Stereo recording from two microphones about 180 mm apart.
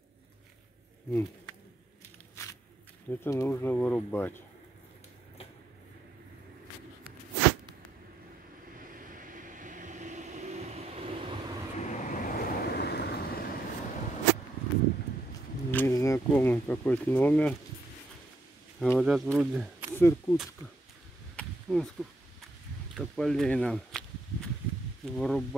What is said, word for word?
Это нужно вырубать. Незнакомый какой-то номер. Говорят, вроде с Иркутска. Ну, сколько тополей нам вырубать.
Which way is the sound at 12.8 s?
65° left (ahead or behind).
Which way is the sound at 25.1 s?
Centre (ahead or behind).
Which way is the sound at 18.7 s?
5° left (ahead or behind).